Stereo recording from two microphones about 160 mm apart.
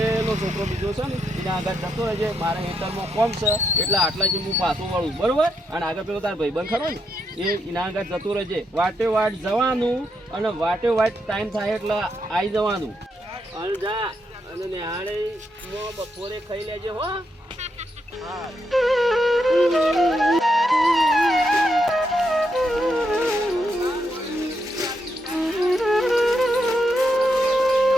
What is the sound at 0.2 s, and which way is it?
Vehicle, 50° right (ahead or behind).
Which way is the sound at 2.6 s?
35° right (ahead or behind).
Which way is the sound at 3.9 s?
Centre (ahead or behind).